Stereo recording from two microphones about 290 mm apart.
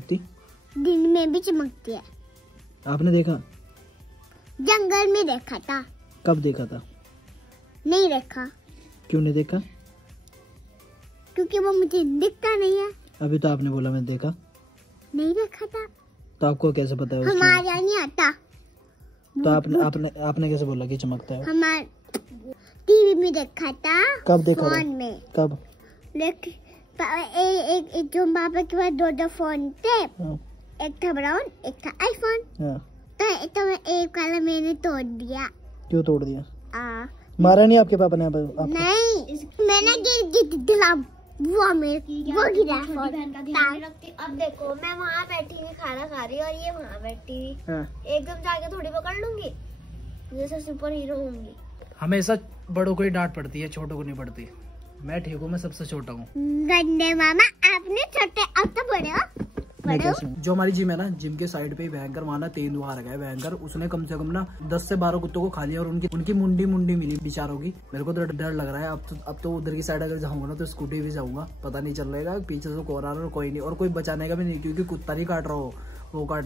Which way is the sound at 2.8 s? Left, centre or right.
Centre.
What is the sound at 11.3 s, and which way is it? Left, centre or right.
A child's voice, centre.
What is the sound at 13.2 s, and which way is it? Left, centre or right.
Speech, centre.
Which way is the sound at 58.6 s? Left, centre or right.
Centre.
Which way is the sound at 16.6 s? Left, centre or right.
Centre.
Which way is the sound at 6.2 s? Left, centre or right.
Centre.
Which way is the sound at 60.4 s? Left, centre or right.
Centre.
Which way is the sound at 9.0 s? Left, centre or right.
Centre.